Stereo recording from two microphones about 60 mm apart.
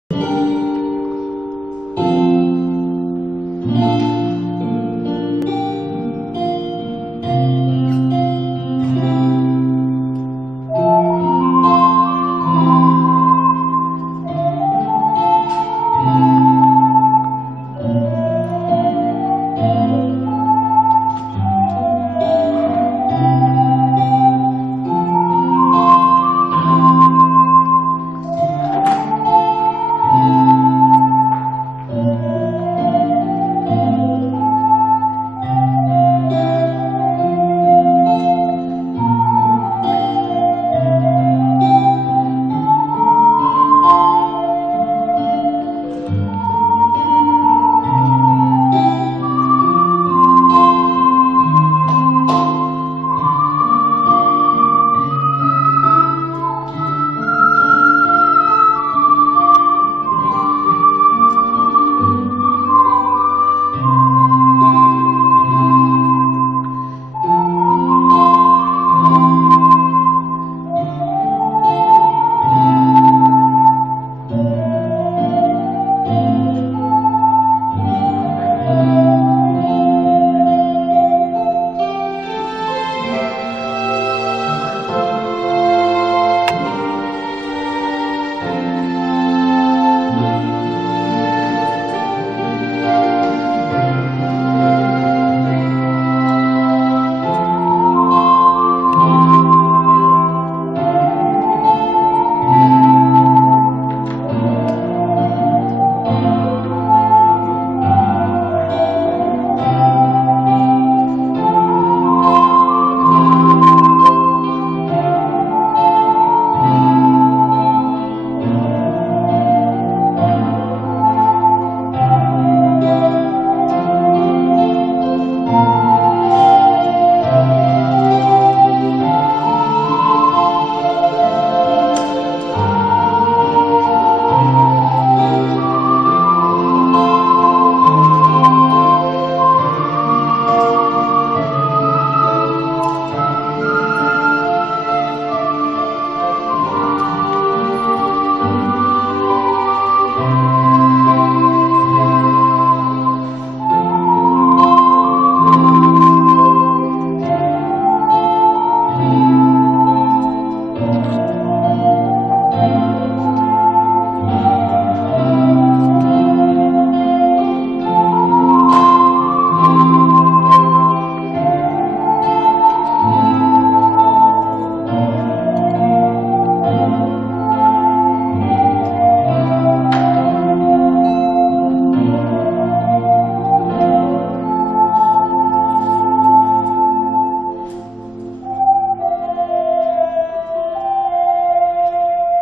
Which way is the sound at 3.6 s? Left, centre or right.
Left.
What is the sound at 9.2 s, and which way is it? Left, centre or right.
Music, centre.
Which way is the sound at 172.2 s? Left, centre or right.
Centre.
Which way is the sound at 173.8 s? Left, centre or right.
Centre.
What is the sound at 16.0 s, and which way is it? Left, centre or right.
Music, centre.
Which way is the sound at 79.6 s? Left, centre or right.
Centre.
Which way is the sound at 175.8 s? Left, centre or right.
Centre.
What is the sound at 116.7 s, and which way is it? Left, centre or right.
Music, centre.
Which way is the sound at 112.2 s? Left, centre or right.
Centre.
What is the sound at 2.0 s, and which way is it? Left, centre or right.
Music, centre.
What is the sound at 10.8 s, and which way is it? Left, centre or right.
Music, centre.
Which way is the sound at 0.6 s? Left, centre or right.
Centre.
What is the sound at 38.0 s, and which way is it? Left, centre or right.
Music, left.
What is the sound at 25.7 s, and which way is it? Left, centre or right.
Music, centre.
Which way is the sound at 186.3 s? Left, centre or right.
Centre.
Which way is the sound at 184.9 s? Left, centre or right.
Centre.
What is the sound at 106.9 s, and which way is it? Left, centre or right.
Music, centre.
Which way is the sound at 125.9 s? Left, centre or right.
Centre.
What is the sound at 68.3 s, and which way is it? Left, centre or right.
Music, centre.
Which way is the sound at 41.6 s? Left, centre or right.
Centre.